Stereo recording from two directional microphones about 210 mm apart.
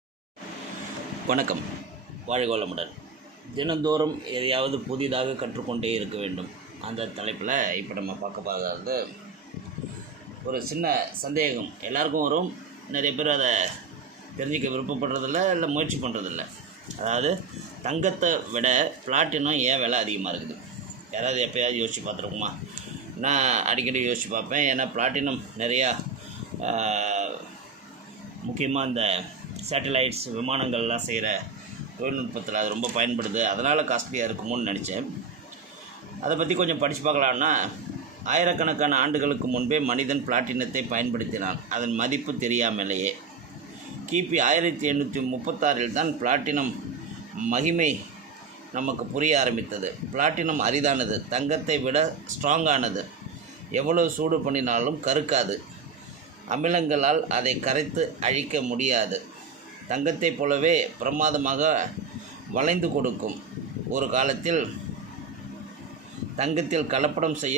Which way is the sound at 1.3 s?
40° right (ahead or behind).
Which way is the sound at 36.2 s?
35° right (ahead or behind).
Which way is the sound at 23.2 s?
35° right (ahead or behind).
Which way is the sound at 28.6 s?
30° right (ahead or behind).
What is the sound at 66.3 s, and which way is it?
A man's voice, 30° right (ahead or behind).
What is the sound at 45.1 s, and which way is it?
A man's voice, 35° right (ahead or behind).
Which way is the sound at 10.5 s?
45° right (ahead or behind).